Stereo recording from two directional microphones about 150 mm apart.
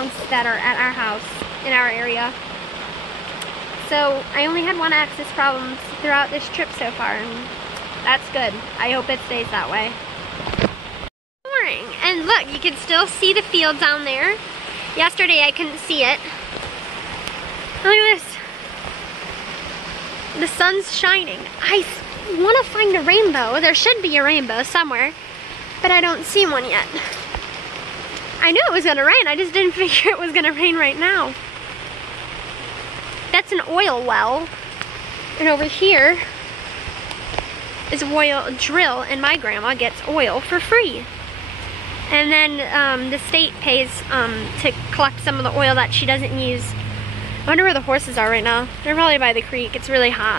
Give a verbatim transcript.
that are at our house in our area. So I only had one axis problem throughout this trip so far, and that's good. I hope it stays that way. Morning, and look, you can still see the field down there. Yesterday I couldn't see it. Look at this. The sun's shining. I want to find a rainbow. There should be a rainbow somewhere, but I don't see one yet. I knew it was gonna rain, I just didn't figure it was gonna rain right now. That's an oil well, and over here is a oil drill, and my grandma gets oil for free. And then um, the state pays um, to collect some of the oil that she doesn't use. I wonder where the horses are right now. They're probably by the creek. It's really hot.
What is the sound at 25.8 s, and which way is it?
Speech, 20° left (ahead or behind).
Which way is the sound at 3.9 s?
15° left (ahead or behind).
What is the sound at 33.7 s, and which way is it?
Speech, 5° left (ahead or behind).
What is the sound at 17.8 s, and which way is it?
Speech, 5° left (ahead or behind).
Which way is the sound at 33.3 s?
5° left (ahead or behind).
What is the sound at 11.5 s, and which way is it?
Speech, 5° left (ahead or behind).